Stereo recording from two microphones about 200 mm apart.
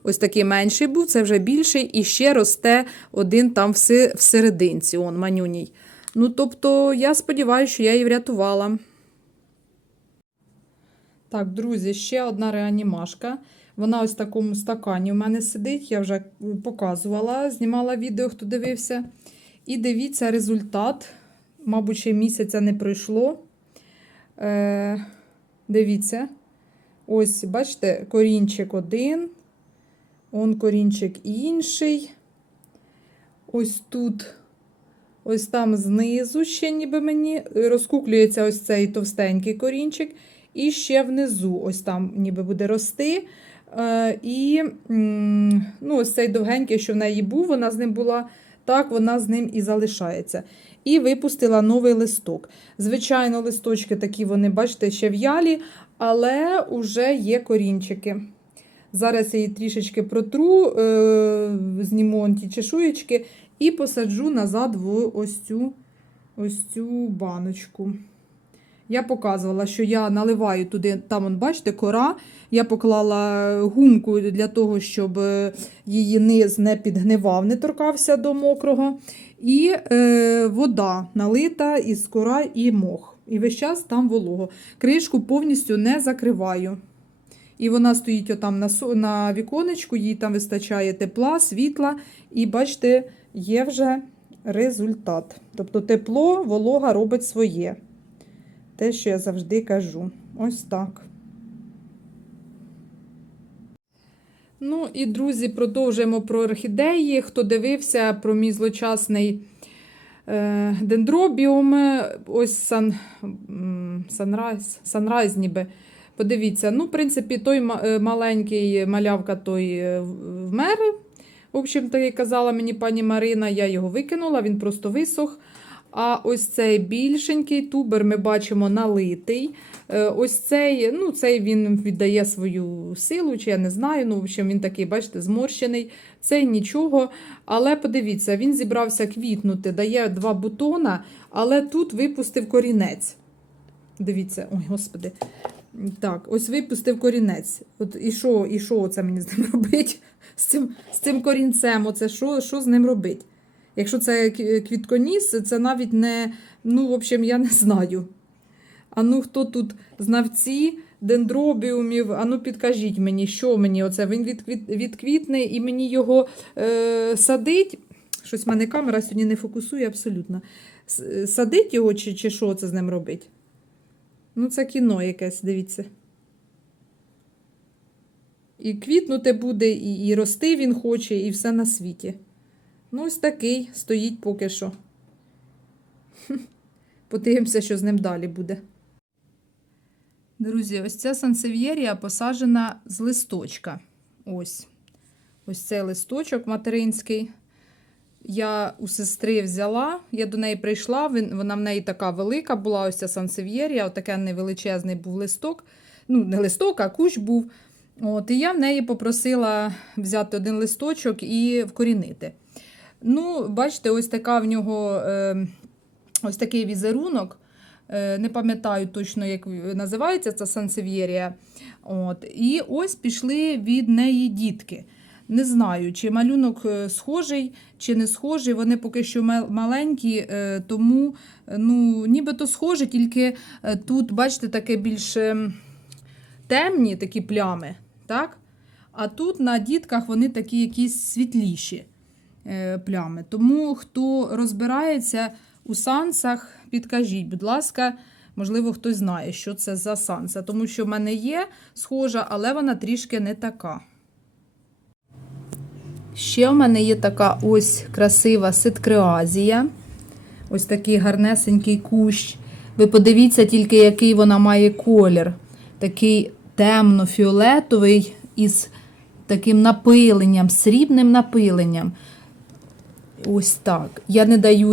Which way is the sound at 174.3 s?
10° right (ahead or behind).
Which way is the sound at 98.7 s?
5° right (ahead or behind).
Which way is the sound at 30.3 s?
10° right (ahead or behind).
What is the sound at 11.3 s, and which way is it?
A woman's voice, centre (ahead or behind).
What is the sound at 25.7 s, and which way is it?
Speech, 10° right (ahead or behind).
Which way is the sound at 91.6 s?
10° right (ahead or behind).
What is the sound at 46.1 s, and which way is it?
A woman's voice, 10° right (ahead or behind).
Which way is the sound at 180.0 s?
5° right (ahead or behind).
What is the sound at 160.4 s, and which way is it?
Speech, 5° right (ahead or behind).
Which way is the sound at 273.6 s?
5° left (ahead or behind).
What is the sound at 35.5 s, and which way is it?
A woman's voice, 5° right (ahead or behind).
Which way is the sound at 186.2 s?
5° left (ahead or behind).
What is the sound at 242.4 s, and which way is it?
Speech, centre (ahead or behind).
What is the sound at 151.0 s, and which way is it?
Speech, 5° right (ahead or behind).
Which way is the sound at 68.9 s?
10° right (ahead or behind).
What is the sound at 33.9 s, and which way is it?
Speech, 5° left (ahead or behind).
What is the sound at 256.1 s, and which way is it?
Speech, centre (ahead or behind).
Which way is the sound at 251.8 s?
Centre (ahead or behind).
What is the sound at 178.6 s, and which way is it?
Speech, 5° right (ahead or behind).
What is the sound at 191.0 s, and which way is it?
Speech, centre (ahead or behind).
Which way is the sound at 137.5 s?
5° right (ahead or behind).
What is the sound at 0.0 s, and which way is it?
Speech, 5° right (ahead or behind).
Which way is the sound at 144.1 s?
10° right (ahead or behind).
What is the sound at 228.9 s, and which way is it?
Speech, centre (ahead or behind).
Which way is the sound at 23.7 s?
5° right (ahead or behind).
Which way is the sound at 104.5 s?
Centre (ahead or behind).